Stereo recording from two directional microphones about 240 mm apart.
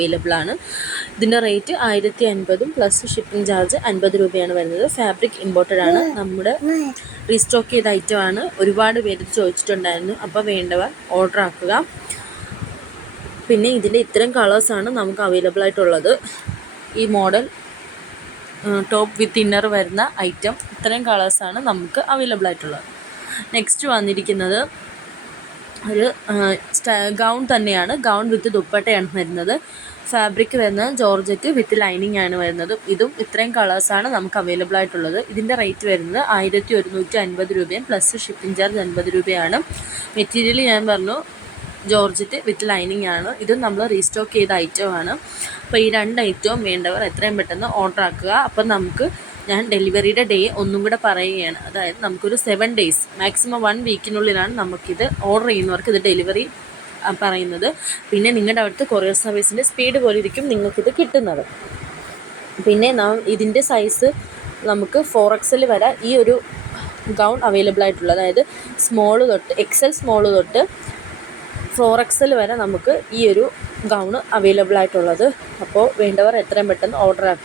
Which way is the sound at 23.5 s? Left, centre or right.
Centre.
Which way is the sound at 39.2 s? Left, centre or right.
Centre.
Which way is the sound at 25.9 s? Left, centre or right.
Centre.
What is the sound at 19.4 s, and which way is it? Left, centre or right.
Speech, centre.